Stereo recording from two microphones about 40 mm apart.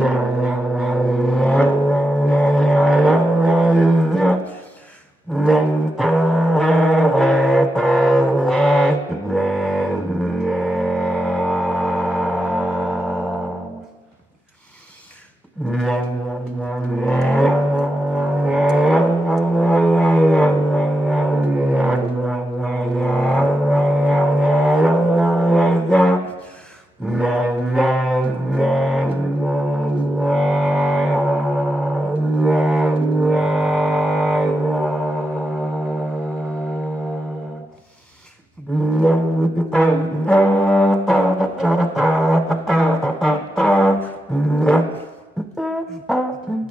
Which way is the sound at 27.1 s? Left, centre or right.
Centre.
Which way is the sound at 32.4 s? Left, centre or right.
Right.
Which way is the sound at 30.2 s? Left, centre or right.
Centre.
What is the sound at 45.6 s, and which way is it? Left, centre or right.
Brass instrument, centre.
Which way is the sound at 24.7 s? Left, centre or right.
Right.